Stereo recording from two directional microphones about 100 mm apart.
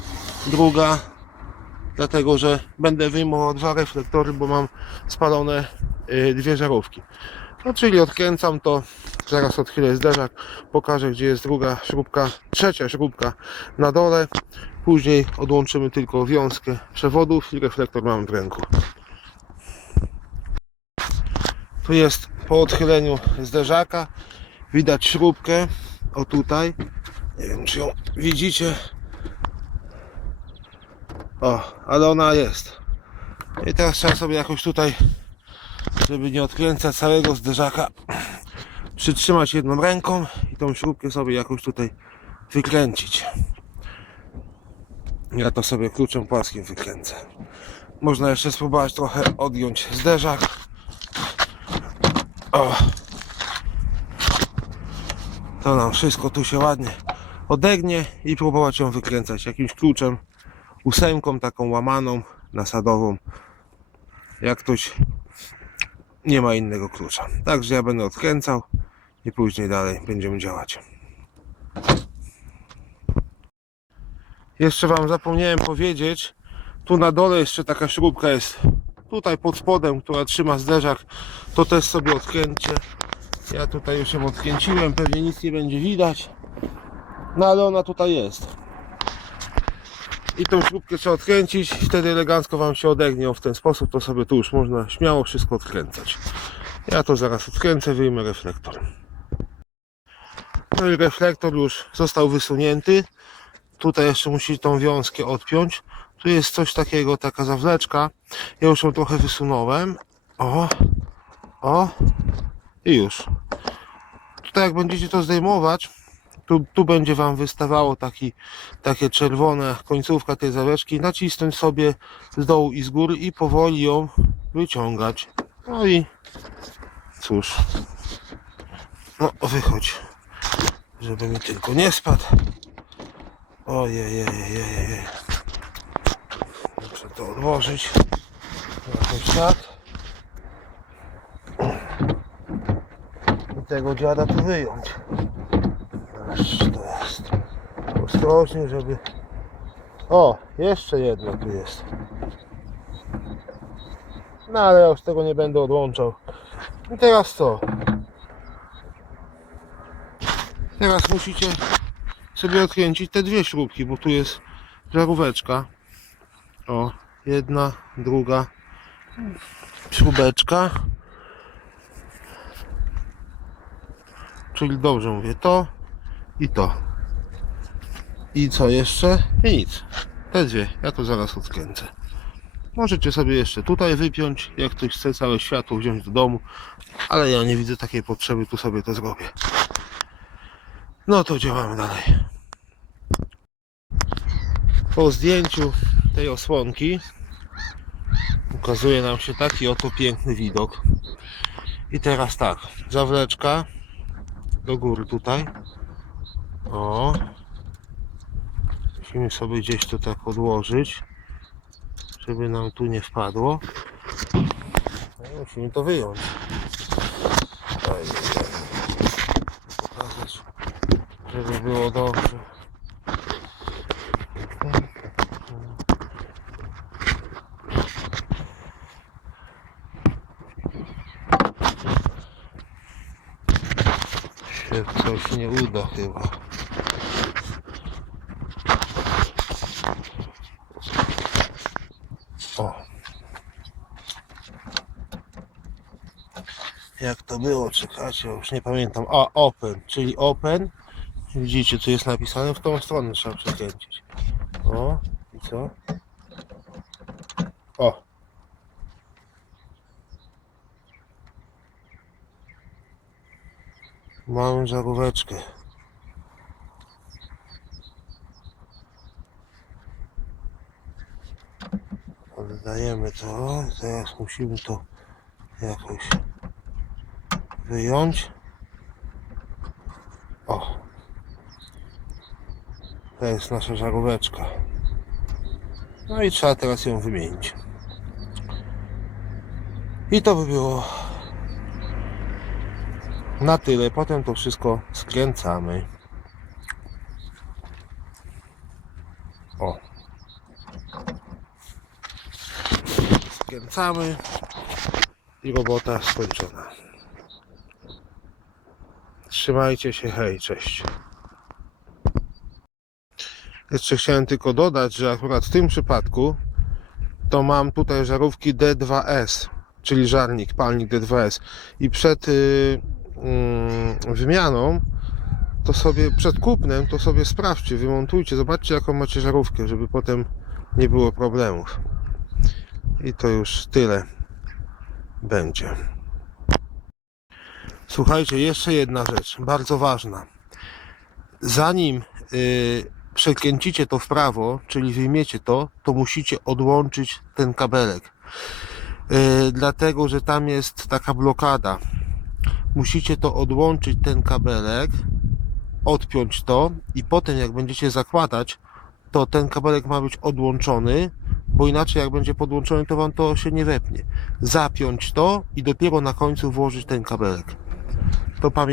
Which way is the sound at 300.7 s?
20° right (ahead or behind).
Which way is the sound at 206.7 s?
Centre (ahead or behind).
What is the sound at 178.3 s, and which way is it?
Speech, 20° right (ahead or behind).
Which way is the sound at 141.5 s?
10° left (ahead or behind).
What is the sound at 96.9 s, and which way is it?
Speech, 15° left (ahead or behind).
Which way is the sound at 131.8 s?
30° left (ahead or behind).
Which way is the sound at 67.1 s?
15° left (ahead or behind).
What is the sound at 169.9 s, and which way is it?
Speech, 10° right (ahead or behind).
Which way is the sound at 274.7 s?
10° right (ahead or behind).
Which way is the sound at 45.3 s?
25° left (ahead or behind).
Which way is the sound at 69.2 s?
15° left (ahead or behind).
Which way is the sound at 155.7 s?
Centre (ahead or behind).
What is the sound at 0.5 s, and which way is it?
Speech, 10° left (ahead or behind).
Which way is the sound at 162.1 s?
10° right (ahead or behind).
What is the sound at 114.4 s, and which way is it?
Speech, 5° left (ahead or behind).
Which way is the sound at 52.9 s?
30° right (ahead or behind).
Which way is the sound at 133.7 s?
30° left (ahead or behind).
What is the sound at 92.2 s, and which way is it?
Speech, 10° left (ahead or behind).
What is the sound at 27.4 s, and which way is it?
Speech, 35° left (ahead or behind).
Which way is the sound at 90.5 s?
10° left (ahead or behind).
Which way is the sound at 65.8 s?
15° left (ahead or behind).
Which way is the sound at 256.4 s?
30° right (ahead or behind).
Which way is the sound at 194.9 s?
Centre (ahead or behind).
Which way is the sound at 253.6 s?
30° right (ahead or behind).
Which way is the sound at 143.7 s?
20° right (ahead or behind).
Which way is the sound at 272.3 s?
35° right (ahead or behind).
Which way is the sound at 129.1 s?
5° left (ahead or behind).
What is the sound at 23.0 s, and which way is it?
Speech, 5° left (ahead or behind).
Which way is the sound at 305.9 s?
10° left (ahead or behind).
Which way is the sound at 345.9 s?
10° left (ahead or behind).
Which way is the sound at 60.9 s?
30° left (ahead or behind).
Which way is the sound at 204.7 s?
10° left (ahead or behind).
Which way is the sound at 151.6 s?
Centre (ahead or behind).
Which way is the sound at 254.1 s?
15° right (ahead or behind).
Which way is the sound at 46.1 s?
15° left (ahead or behind).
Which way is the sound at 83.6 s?
25° left (ahead or behind).